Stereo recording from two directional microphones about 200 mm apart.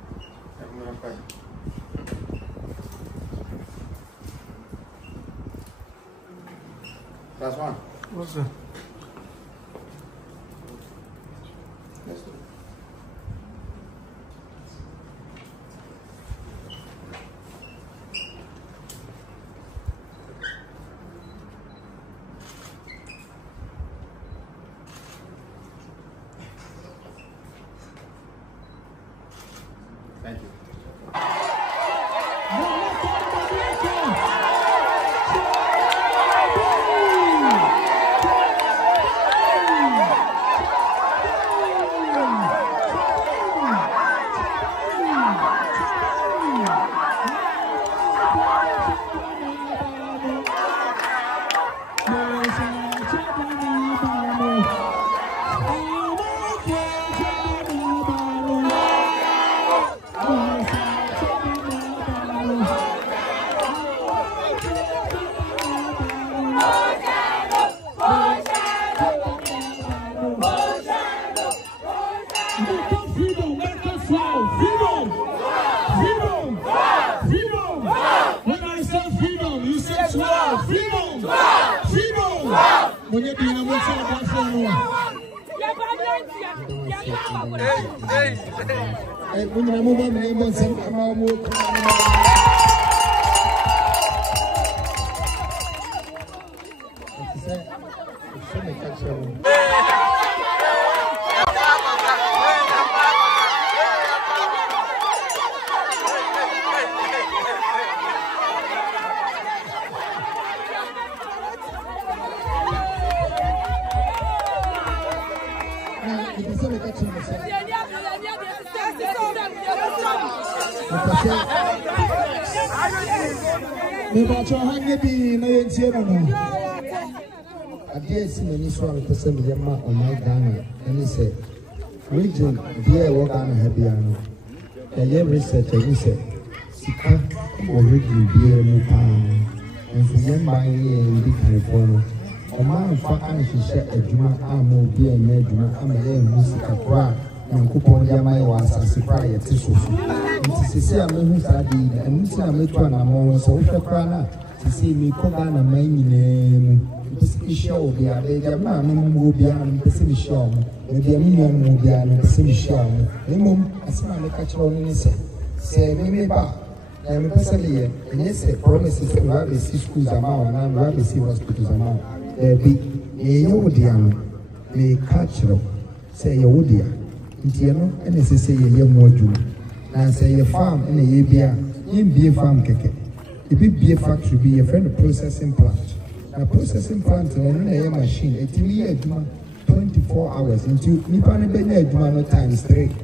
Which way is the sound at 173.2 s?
Centre (ahead or behind).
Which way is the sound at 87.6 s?
5° left (ahead or behind).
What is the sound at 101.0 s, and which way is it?
Run, centre (ahead or behind).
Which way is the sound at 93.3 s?
Centre (ahead or behind).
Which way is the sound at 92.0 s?
40° right (ahead or behind).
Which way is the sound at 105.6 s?
Centre (ahead or behind).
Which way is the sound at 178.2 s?
Centre (ahead or behind).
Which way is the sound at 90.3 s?
35° right (ahead or behind).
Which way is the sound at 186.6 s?
Centre (ahead or behind).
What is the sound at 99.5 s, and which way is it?
Crowd, centre (ahead or behind).